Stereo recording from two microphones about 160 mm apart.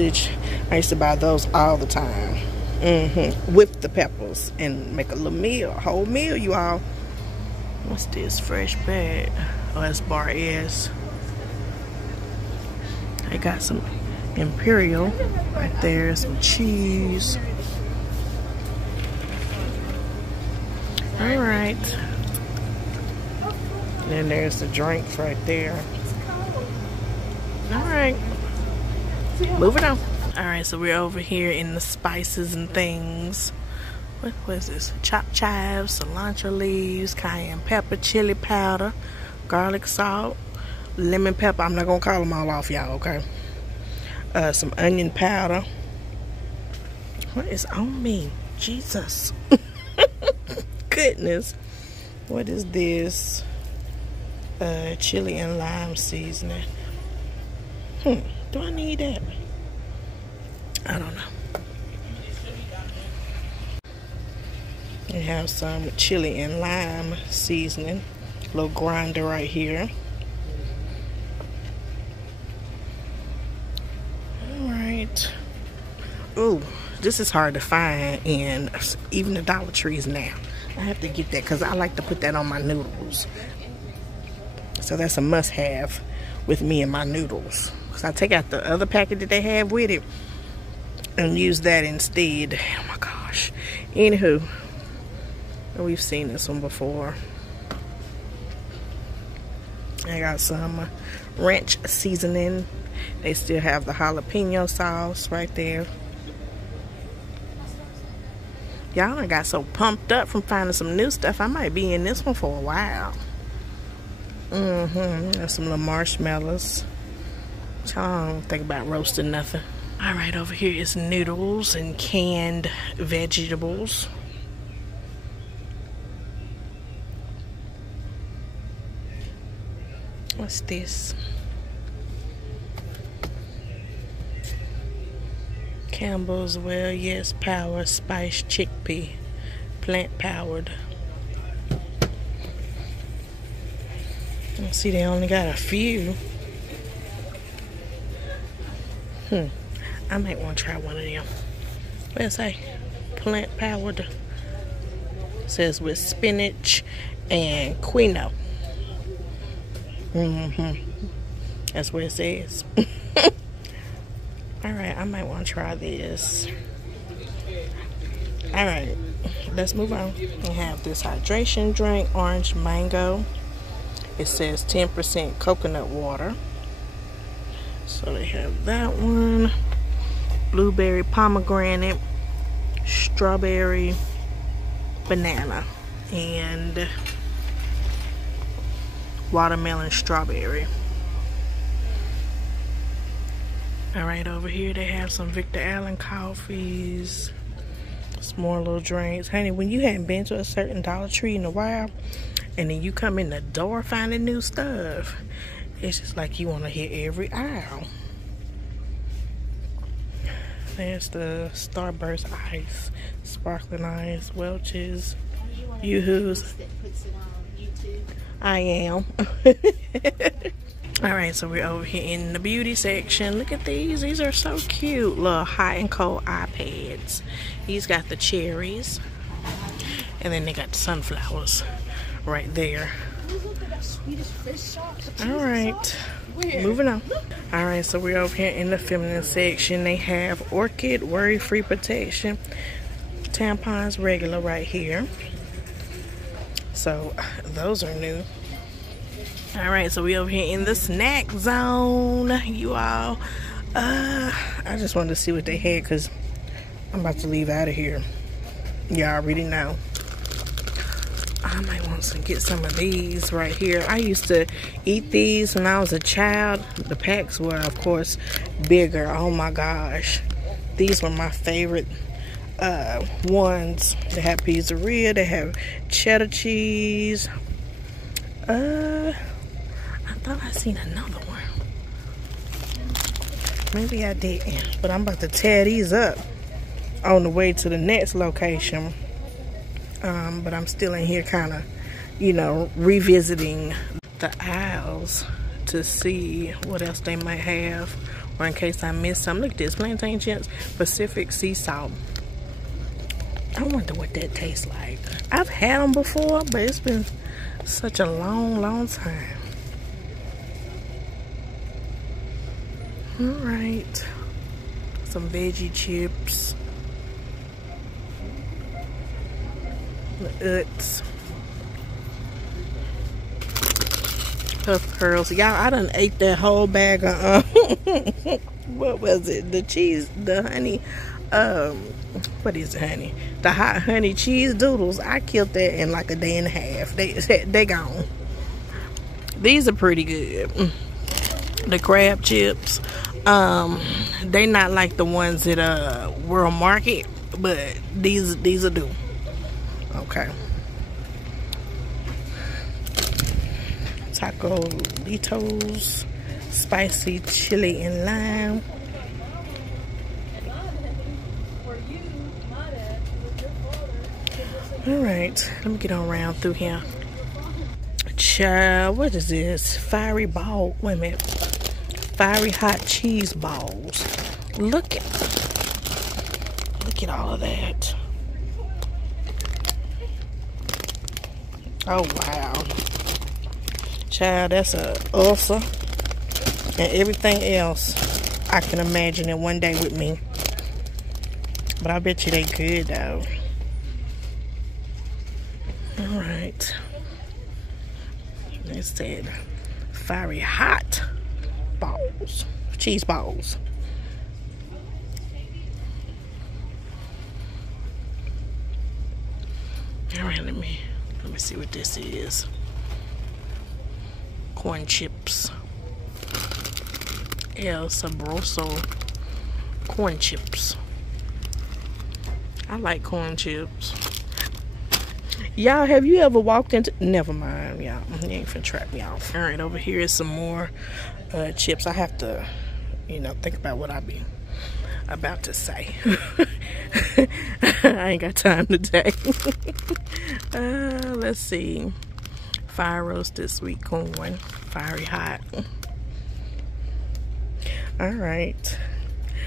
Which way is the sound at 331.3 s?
20° right (ahead or behind).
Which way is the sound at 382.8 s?
35° right (ahead or behind).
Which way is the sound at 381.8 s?
5° right (ahead or behind).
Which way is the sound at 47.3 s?
15° right (ahead or behind).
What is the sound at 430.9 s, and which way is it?
Speech, 10° right (ahead or behind).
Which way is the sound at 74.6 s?
25° right (ahead or behind).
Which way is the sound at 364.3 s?
15° right (ahead or behind).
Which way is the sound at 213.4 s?
10° right (ahead or behind).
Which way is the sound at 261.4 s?
15° right (ahead or behind).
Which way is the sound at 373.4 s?
15° left (ahead or behind).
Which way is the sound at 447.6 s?
10° right (ahead or behind).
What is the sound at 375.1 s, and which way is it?
Crumpling, 25° right (ahead or behind).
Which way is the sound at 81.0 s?
35° right (ahead or behind).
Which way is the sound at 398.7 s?
5° right (ahead or behind).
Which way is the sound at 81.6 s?
15° right (ahead or behind).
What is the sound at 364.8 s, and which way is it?
Speech, 15° right (ahead or behind).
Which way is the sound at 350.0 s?
10° right (ahead or behind).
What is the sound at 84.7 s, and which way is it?
Speech, 15° right (ahead or behind).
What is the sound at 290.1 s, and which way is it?
Speech, 15° right (ahead or behind).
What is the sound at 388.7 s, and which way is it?
Speech, 5° right (ahead or behind).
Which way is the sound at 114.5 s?
20° right (ahead or behind).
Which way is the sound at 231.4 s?
10° right (ahead or behind).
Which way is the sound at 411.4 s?
Centre (ahead or behind).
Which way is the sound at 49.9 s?
5° right (ahead or behind).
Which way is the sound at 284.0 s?
15° right (ahead or behind).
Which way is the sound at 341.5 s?
10° left (ahead or behind).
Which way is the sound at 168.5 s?
5° right (ahead or behind).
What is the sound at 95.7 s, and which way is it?
Speech, 10° right (ahead or behind).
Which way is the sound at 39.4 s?
10° right (ahead or behind).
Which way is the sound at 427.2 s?
25° left (ahead or behind).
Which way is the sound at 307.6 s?
10° right (ahead or behind).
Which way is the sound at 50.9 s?
5° right (ahead or behind).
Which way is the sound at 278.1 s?
15° right (ahead or behind).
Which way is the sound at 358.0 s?
20° right (ahead or behind).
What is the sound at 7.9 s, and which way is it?
Speech, 15° right (ahead or behind).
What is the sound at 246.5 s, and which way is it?
Speech, 5° left (ahead or behind).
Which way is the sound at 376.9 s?
5° right (ahead or behind).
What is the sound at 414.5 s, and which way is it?
Speech, centre (ahead or behind).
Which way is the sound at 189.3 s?
5° right (ahead or behind).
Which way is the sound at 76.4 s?
20° right (ahead or behind).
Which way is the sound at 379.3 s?
40° right (ahead or behind).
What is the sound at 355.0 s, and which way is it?
Speech, 10° right (ahead or behind).